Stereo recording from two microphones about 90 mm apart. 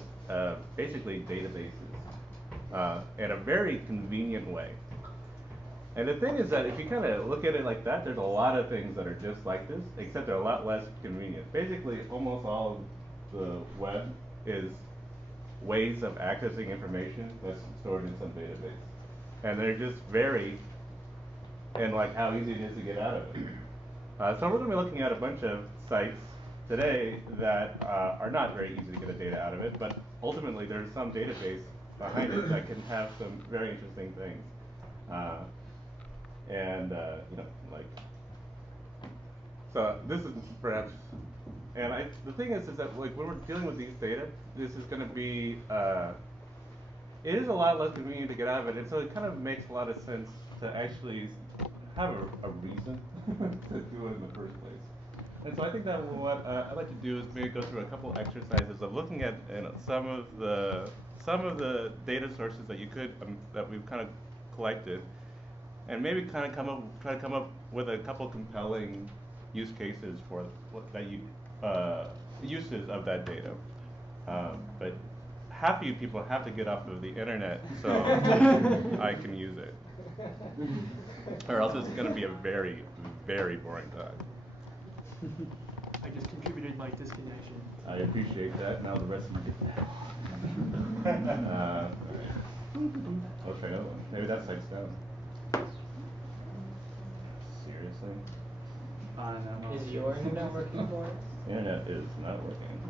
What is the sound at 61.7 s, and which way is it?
A man's voice, 5° right (ahead or behind).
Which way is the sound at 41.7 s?
35° right (ahead or behind).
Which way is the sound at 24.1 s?
25° right (ahead or behind).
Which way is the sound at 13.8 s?
40° right (ahead or behind).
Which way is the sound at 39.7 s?
30° right (ahead or behind).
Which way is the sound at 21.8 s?
25° right (ahead or behind).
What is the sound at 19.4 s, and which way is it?
Speech, 25° right (ahead or behind).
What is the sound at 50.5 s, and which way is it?
Speech, 55° right (ahead or behind).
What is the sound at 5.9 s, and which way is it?
Speech, 25° right (ahead or behind).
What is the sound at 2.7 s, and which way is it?
Speech, 20° right (ahead or behind).